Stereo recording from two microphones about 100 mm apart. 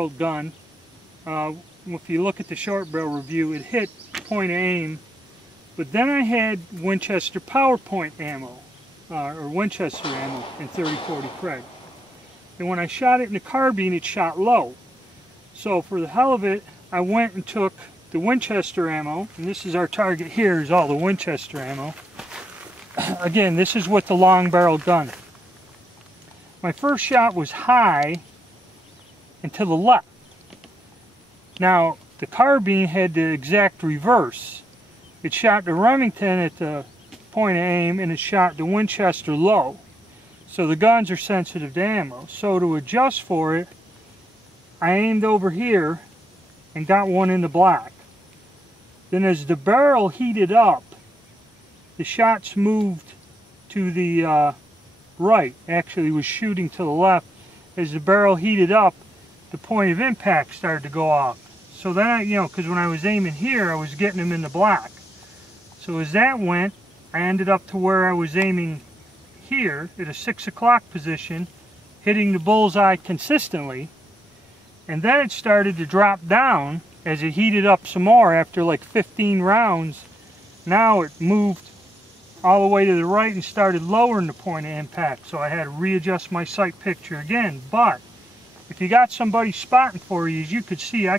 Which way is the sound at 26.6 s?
15° right (ahead or behind).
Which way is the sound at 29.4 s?
20° right (ahead or behind).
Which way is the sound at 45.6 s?
20° right (ahead or behind).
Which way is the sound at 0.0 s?
20° right (ahead or behind).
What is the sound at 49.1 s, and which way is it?
Speech, 20° right (ahead or behind).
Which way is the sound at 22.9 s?
25° right (ahead or behind).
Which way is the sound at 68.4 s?
15° right (ahead or behind).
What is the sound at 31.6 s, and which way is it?
Speech, 25° right (ahead or behind).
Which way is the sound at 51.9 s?
20° right (ahead or behind).